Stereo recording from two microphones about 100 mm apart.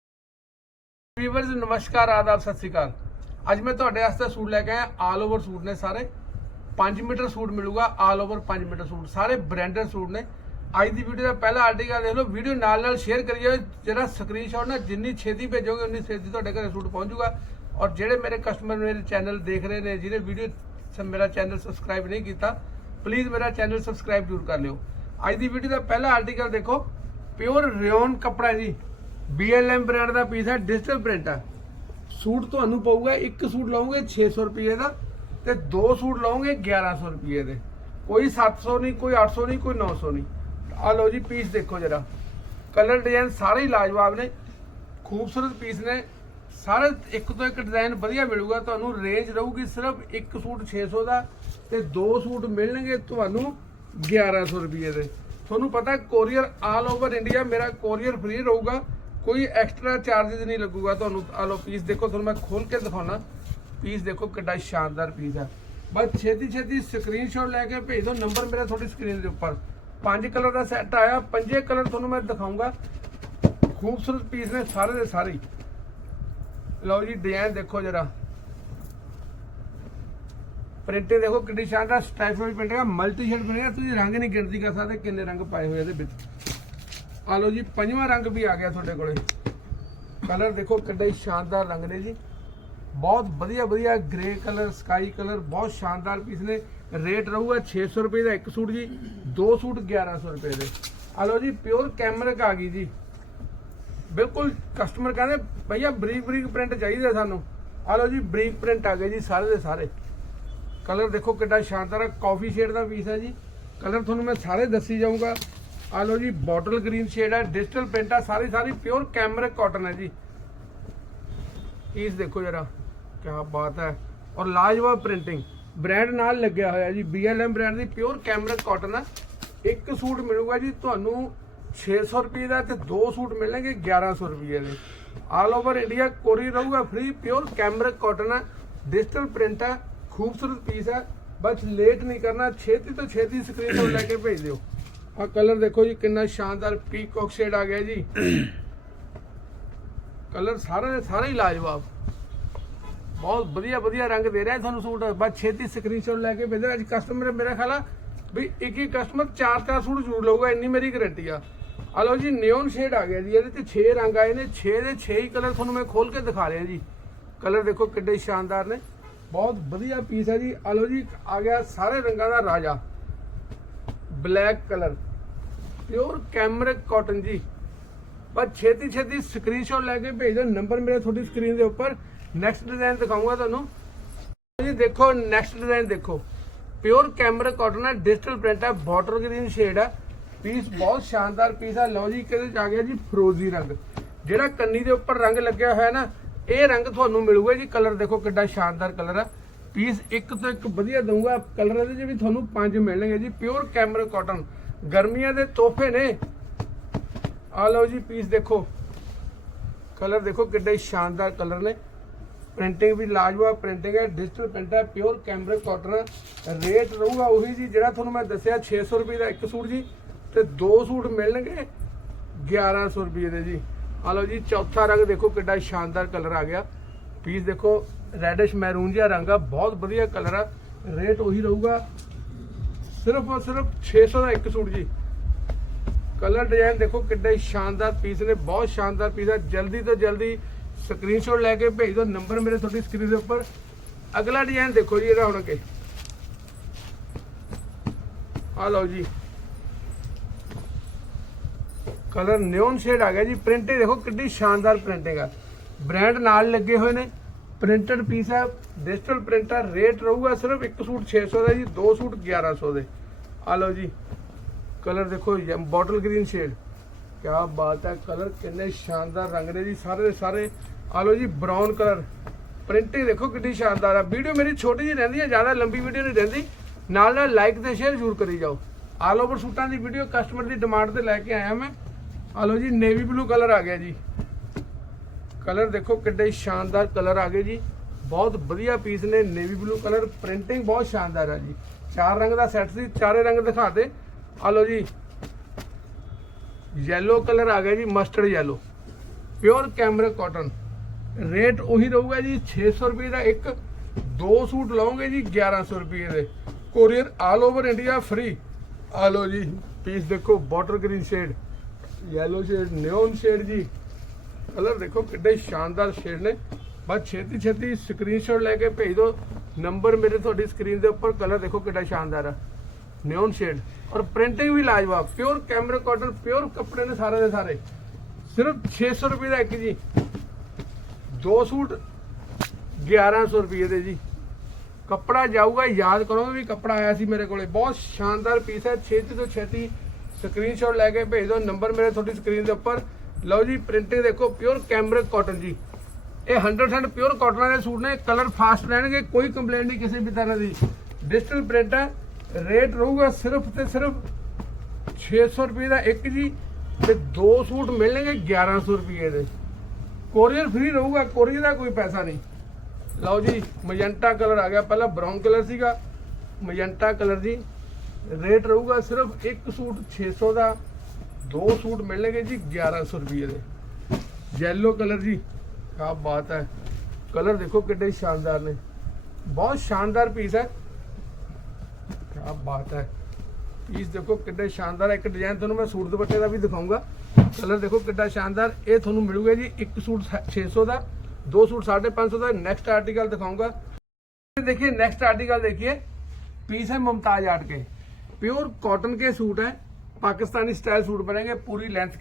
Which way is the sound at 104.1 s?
20° right (ahead or behind).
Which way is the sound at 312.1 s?
40° right (ahead or behind).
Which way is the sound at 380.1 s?
Centre (ahead or behind).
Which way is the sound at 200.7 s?
20° right (ahead or behind).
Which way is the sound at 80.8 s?
25° right (ahead or behind).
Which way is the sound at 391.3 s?
5° right (ahead or behind).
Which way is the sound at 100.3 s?
90° right.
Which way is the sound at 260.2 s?
10° right (ahead or behind).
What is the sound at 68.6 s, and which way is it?
Speech, 15° right (ahead or behind).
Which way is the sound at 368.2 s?
25° right (ahead or behind).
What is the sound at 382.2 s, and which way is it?
Speech, 10° left (ahead or behind).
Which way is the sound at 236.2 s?
10° right (ahead or behind).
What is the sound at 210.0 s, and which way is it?
Speech, 30° right (ahead or behind).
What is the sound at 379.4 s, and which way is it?
A man's voice, 30° right (ahead or behind).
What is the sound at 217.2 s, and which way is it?
Speech, 35° right (ahead or behind).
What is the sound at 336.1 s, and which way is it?
Speech, 10° right (ahead or behind).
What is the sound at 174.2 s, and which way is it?
A man's voice, 15° right (ahead or behind).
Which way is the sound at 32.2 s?
55° right (ahead or behind).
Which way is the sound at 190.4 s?
35° right (ahead or behind).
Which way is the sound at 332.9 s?
10° right (ahead or behind).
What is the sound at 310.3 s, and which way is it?
Speech, 25° right (ahead or behind).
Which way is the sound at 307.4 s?
Centre (ahead or behind).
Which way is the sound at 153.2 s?
10° right (ahead or behind).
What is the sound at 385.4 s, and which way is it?
A man's voice, 20° left (ahead or behind).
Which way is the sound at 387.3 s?
5° left (ahead or behind).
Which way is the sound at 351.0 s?
15° right (ahead or behind).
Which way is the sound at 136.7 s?
25° right (ahead or behind).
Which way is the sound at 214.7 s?
85° right.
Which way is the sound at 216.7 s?
20° right (ahead or behind).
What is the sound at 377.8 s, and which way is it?
Speech, 35° right (ahead or behind).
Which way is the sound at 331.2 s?
10° right (ahead or behind).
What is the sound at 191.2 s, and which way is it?
A man's voice, 30° right (ahead or behind).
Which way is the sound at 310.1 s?
15° right (ahead or behind).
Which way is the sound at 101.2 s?
20° right (ahead or behind).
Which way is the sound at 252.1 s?
15° right (ahead or behind).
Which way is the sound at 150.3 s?
10° right (ahead or behind).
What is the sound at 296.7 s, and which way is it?
A man's voice, 5° right (ahead or behind).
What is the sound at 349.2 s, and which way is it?
Speech, 30° right (ahead or behind).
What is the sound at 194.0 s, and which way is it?
A man's voice, 10° right (ahead or behind).